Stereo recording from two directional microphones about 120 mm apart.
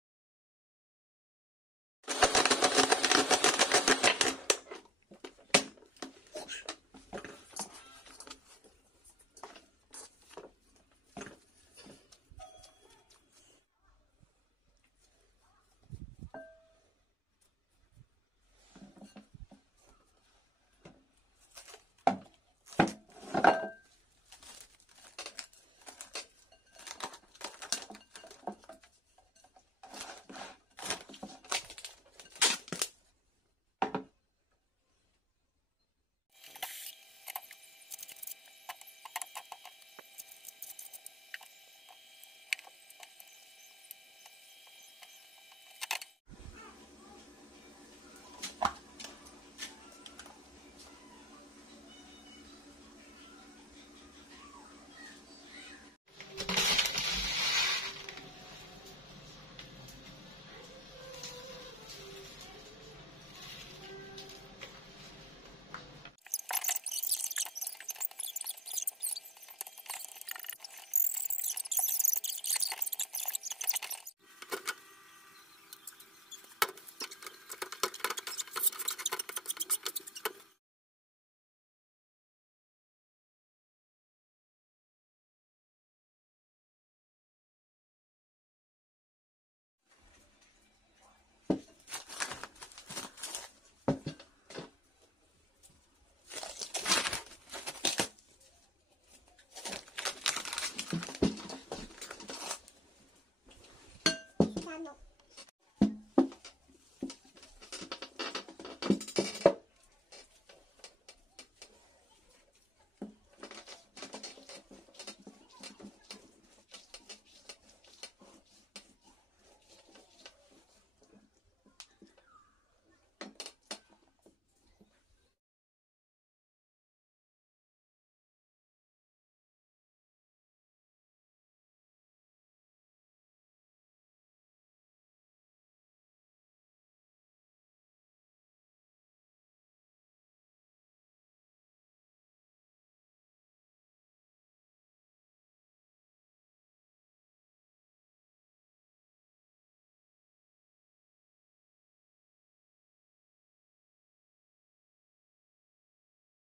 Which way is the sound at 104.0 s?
Centre (ahead or behind).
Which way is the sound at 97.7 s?
5° right (ahead or behind).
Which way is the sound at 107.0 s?
Centre (ahead or behind).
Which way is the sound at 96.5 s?
Centre (ahead or behind).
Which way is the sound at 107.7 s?
Centre (ahead or behind).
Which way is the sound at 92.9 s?
20° left (ahead or behind).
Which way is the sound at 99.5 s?
Centre (ahead or behind).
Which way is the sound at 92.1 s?
Centre (ahead or behind).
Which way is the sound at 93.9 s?
Centre (ahead or behind).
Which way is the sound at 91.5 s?
10° right (ahead or behind).